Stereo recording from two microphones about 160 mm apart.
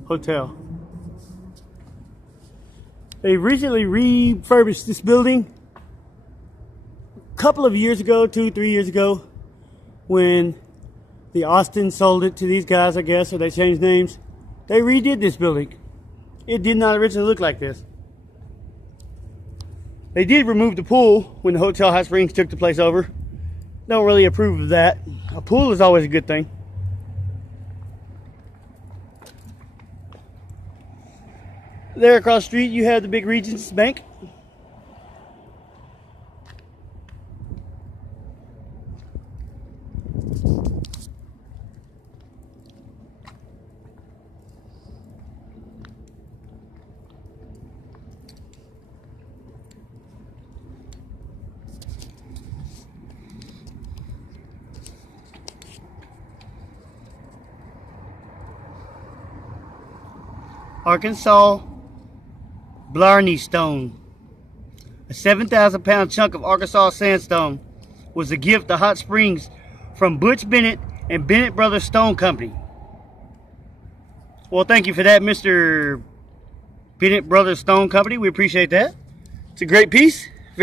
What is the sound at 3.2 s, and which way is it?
Speech, 15° left (ahead or behind).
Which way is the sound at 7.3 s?
15° left (ahead or behind).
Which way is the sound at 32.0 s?
5° left (ahead or behind).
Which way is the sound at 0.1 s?
5° left (ahead or behind).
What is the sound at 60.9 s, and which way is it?
Speech, centre (ahead or behind).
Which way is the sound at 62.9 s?
Centre (ahead or behind).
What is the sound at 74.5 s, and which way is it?
Speech, centre (ahead or behind).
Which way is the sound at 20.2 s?
10° left (ahead or behind).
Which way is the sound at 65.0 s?
Centre (ahead or behind).